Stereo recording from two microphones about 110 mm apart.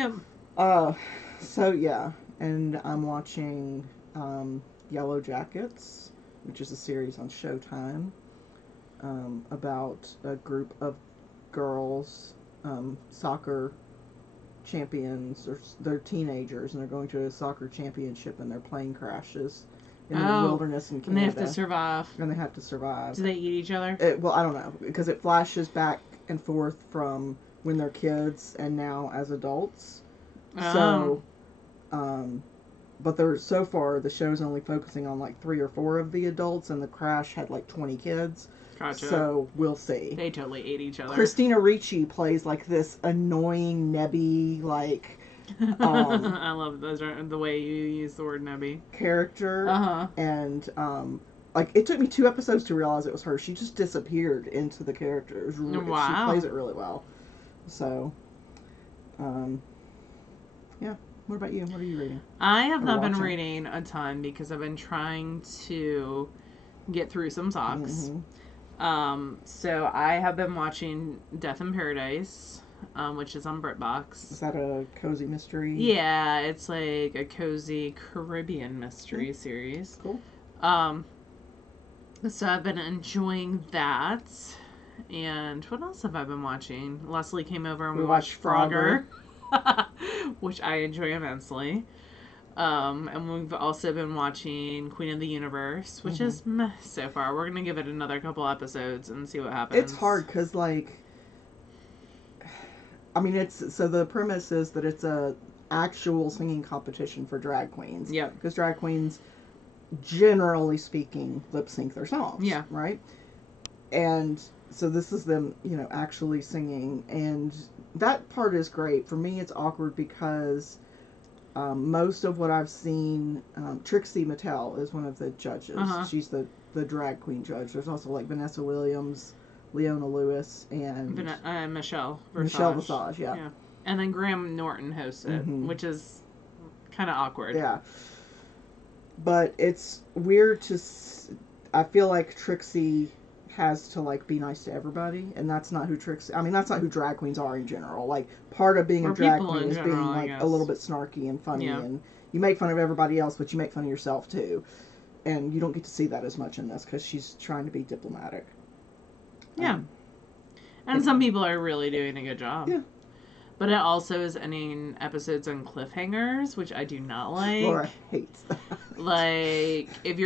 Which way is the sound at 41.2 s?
25° left (ahead or behind).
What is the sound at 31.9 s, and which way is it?
Speech, 30° left (ahead or behind).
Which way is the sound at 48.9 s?
30° left (ahead or behind).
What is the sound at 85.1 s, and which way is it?
Speech, centre (ahead or behind).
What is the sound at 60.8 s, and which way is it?
Speech, 30° left (ahead or behind).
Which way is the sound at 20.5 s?
30° left (ahead or behind).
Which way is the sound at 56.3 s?
25° left (ahead or behind).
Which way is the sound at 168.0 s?
30° left (ahead or behind).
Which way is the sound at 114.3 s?
30° left (ahead or behind).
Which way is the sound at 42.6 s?
25° left (ahead or behind).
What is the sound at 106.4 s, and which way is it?
Speech, 30° left (ahead or behind).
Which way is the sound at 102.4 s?
30° left (ahead or behind).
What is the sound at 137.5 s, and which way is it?
Speech, 30° left (ahead or behind).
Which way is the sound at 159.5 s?
Centre (ahead or behind).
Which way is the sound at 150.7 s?
30° left (ahead or behind).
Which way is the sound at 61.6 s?
Centre (ahead or behind).